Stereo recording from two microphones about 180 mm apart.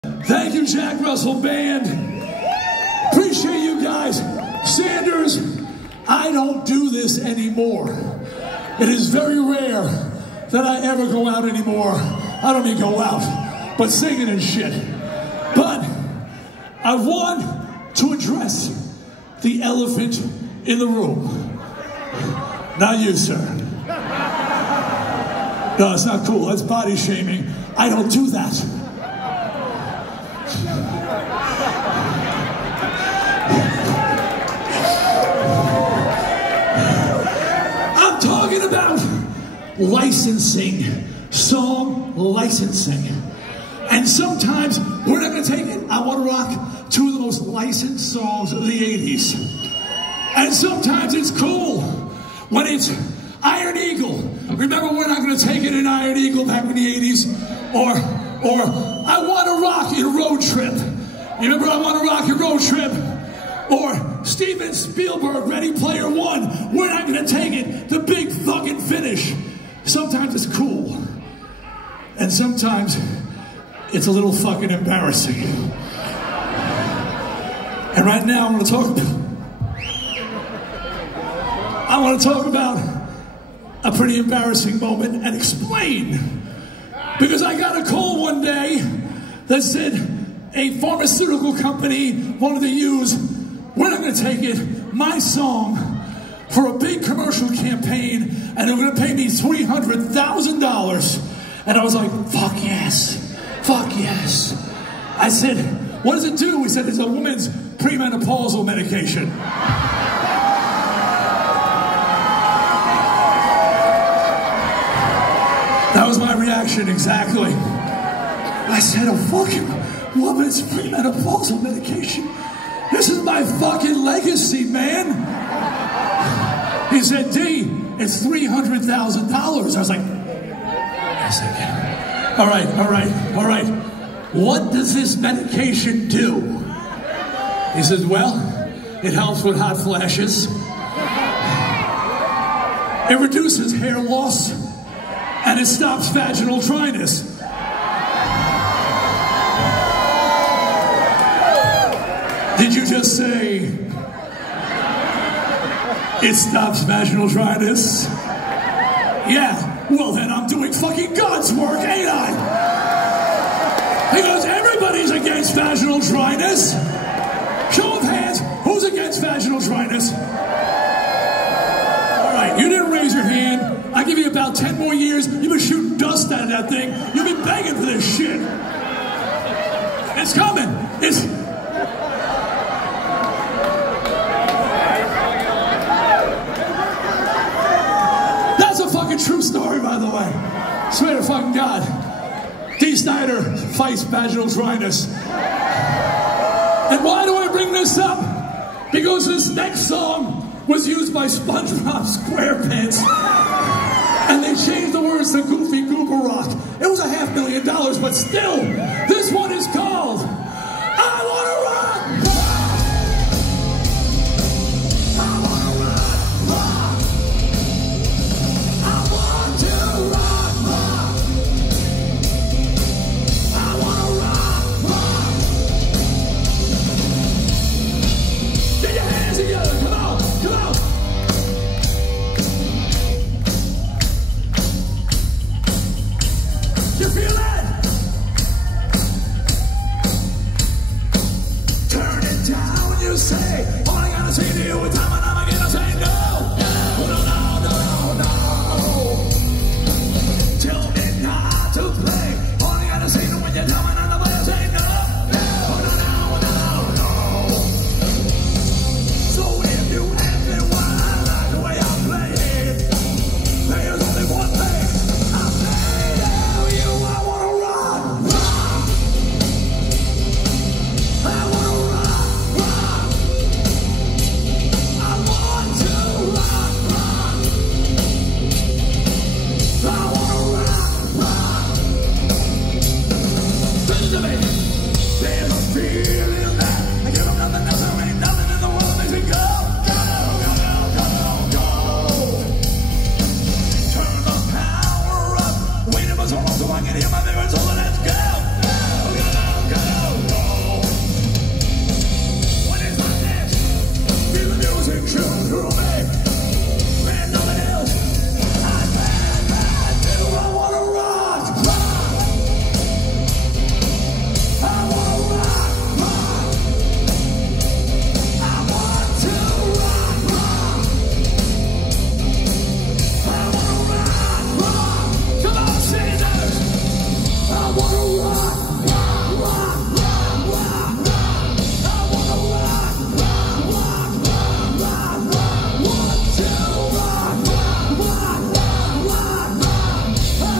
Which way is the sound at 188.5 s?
20° left (ahead or behind).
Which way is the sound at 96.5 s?
50° left (ahead or behind).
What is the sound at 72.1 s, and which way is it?
A man's voice, 50° left (ahead or behind).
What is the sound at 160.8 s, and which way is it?
A man's voice, 55° left (ahead or behind).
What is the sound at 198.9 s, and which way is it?
Speech, 10° left (ahead or behind).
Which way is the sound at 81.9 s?
50° left (ahead or behind).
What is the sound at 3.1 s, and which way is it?
Speech, 20° left (ahead or behind).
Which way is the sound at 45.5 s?
45° left (ahead or behind).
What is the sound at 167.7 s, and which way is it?
Music, 55° left (ahead or behind).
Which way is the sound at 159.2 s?
55° left (ahead or behind).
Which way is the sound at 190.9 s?
20° left (ahead or behind).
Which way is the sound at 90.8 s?
50° left (ahead or behind).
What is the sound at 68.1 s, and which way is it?
Music, 50° left (ahead or behind).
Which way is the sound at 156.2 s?
55° left (ahead or behind).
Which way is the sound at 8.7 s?
25° left (ahead or behind).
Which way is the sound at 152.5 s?
55° left (ahead or behind).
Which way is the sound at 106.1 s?
50° left (ahead or behind).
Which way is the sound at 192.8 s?
25° left (ahead or behind).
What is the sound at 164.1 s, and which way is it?
Speech, 55° left (ahead or behind).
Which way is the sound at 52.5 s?
60° left (ahead or behind).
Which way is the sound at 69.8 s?
50° left (ahead or behind).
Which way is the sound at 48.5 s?
45° left (ahead or behind).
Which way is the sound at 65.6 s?
50° left (ahead or behind).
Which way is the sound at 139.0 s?
60° left (ahead or behind).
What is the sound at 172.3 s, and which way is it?
A man's voice, 50° left (ahead or behind).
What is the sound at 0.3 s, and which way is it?
Music, centre (ahead or behind).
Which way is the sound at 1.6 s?
10° left (ahead or behind).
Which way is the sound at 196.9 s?
10° left (ahead or behind).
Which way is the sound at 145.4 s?
55° left (ahead or behind).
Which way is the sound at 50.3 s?
45° left (ahead or behind).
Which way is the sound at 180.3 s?
50° left (ahead or behind).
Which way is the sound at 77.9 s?
50° left (ahead or behind).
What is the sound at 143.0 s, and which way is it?
A man's voice, 55° left (ahead or behind).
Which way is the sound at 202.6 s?
10° left (ahead or behind).